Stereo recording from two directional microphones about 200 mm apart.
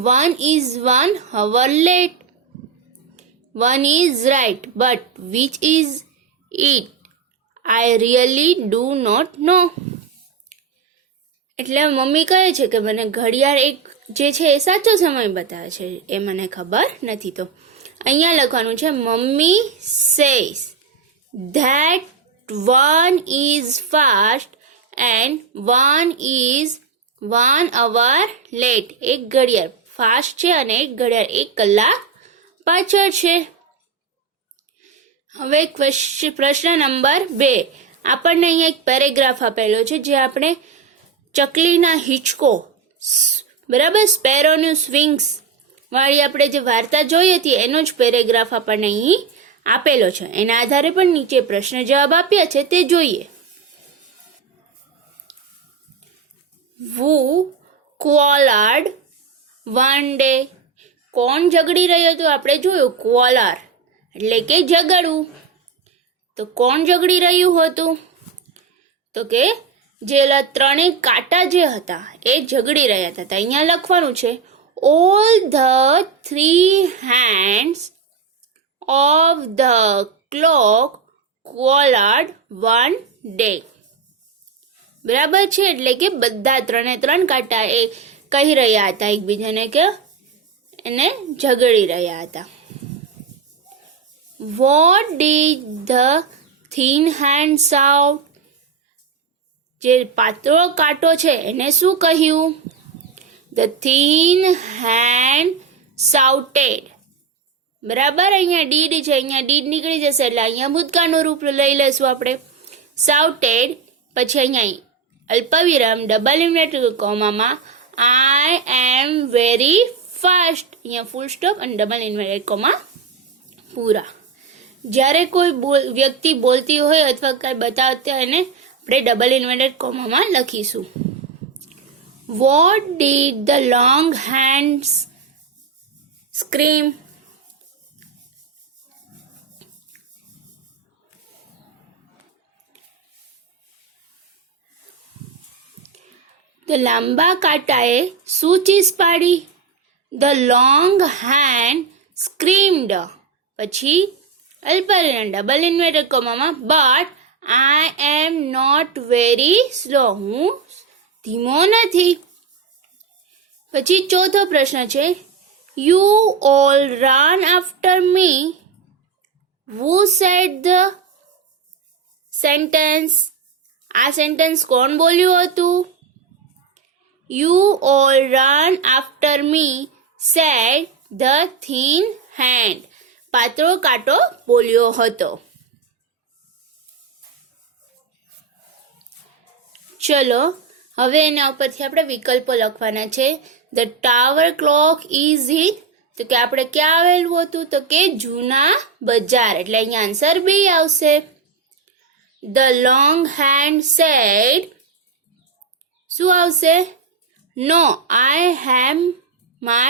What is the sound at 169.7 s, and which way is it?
A woman's voice, 35° right (ahead or behind).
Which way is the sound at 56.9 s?
40° right (ahead or behind).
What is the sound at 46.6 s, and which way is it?
A woman's voice, 35° right (ahead or behind).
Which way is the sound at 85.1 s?
40° right (ahead or behind).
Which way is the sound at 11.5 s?
35° right (ahead or behind).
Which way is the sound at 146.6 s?
35° right (ahead or behind).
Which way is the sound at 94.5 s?
35° right (ahead or behind).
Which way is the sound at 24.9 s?
40° right (ahead or behind).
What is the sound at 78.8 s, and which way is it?
A woman's voice, 35° right (ahead or behind).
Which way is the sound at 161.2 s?
35° right (ahead or behind).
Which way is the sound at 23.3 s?
35° right (ahead or behind).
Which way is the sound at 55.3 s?
35° right (ahead or behind).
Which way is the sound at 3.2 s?
35° right (ahead or behind).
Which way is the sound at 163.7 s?
35° right (ahead or behind).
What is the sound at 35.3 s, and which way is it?
Speech, 35° right (ahead or behind).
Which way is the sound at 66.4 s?
35° right (ahead or behind).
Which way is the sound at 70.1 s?
35° right (ahead or behind).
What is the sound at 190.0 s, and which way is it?
Speech, 35° right (ahead or behind).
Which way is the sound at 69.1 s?
35° right (ahead or behind).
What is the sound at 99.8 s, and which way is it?
A woman's voice, 35° right (ahead or behind).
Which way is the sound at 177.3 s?
35° right (ahead or behind).